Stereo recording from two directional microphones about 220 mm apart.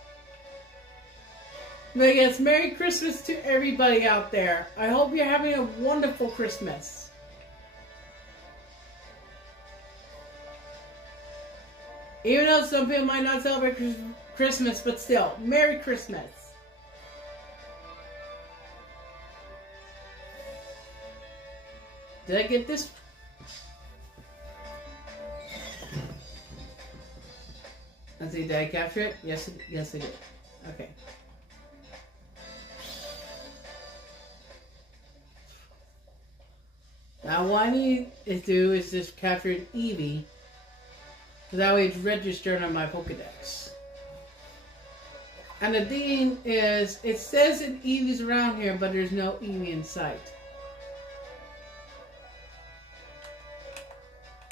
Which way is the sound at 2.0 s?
45° left (ahead or behind).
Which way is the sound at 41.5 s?
45° left (ahead or behind).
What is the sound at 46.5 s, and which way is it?
Speech, 45° left (ahead or behind).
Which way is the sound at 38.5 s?
45° left (ahead or behind).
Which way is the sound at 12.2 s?
40° left (ahead or behind).